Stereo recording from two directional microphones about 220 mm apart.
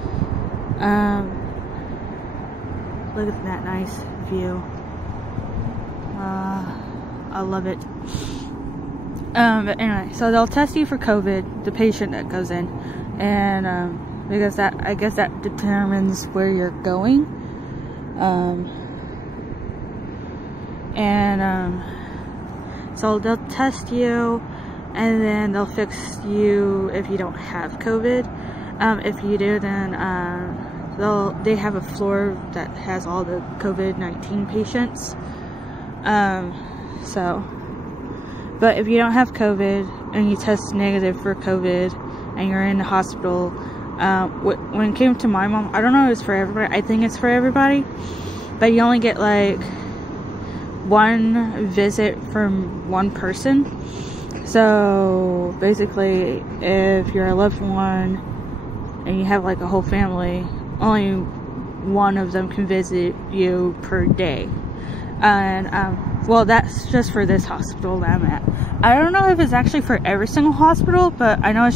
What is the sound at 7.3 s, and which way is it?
Speech, 5° right (ahead or behind).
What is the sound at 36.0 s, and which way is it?
Speech, centre (ahead or behind).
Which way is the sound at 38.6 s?
10° right (ahead or behind).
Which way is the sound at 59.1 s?
5° right (ahead or behind).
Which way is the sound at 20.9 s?
5° right (ahead or behind).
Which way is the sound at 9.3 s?
5° right (ahead or behind).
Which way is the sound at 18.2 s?
20° right (ahead or behind).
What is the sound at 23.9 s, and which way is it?
Speech, 5° right (ahead or behind).